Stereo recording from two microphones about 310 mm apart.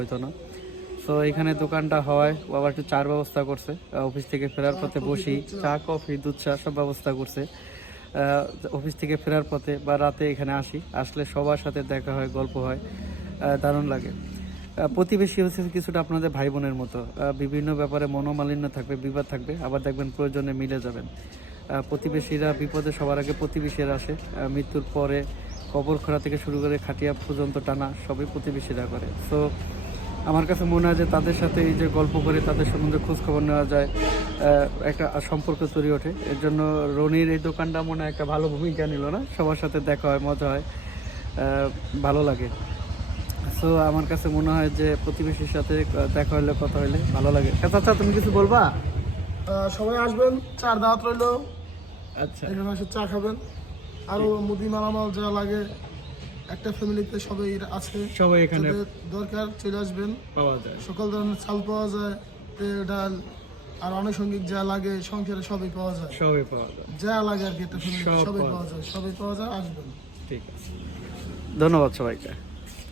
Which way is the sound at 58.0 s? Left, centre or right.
Right.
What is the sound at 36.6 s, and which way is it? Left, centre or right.
Speech, centre.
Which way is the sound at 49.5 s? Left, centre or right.
Centre.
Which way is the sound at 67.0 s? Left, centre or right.
Centre.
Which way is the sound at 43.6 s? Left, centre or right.
Centre.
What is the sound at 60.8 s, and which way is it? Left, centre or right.
A man's voice, centre.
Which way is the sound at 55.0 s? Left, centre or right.
Centre.